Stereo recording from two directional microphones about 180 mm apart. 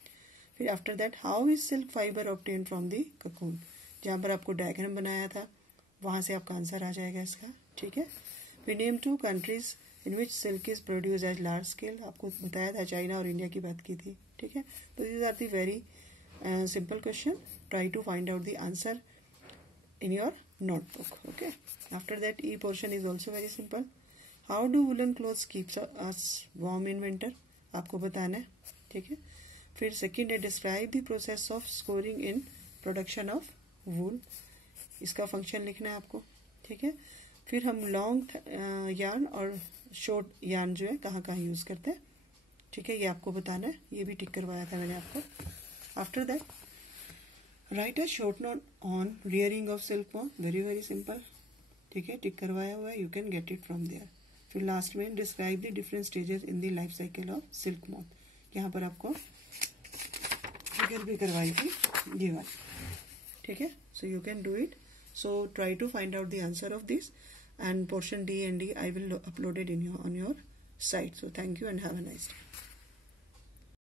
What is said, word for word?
फिर after that how is silk fibre obtain from the cocoon, जहाँ पर आपको डायग्राम बनाया था वहाँ से आपका आंसर आ जाएगा इसका, ठीक है। We name to countries in which silk is produce as large scale, आपको बताया था चाइना और इंडिया की बात की थी, ठीक है। तो these are the very simple question, try to find out the answer in your notebook. Okay, after that E portion is also very simple. How do woolen clothes keeps us warm in winter, आपको बताना है, ठीक है। फिर second है describe the process of scoring in production of wool, इसका function लिखना है आपको, ठीक है। फिर हम लॉन्ग यार्न और शॉर्ट यार्न जो है कहाँ कहाँ यूज करते हैं, ठीक है, ये आपको बताना है, ये भी टिक करवाया था मैंने आपको। After that right a short note on rearing of silk worm, very very simple, ठीक है, टिक करवाया हुआ है, you can get it from there. फिर लास्ट में describe the different stages in the life cycle of silk worm, यहाँ पर आपको फिगर भी करवाई थी ये वाली, ठीक है। So you can do it, so try to find out the answer of this, and portion D and D I will upload it in your on your site. So thank you and have a nice day.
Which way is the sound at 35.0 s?
45° right (ahead or behind).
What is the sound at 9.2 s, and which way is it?
Speech, 45° right (ahead or behind).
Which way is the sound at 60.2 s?
40° right (ahead or behind).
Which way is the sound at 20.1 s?
45° right (ahead or behind).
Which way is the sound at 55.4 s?
40° right (ahead or behind).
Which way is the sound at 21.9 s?
45° right (ahead or behind).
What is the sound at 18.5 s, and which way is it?
Speech, 45° right (ahead or behind).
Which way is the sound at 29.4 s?
45° right (ahead or behind).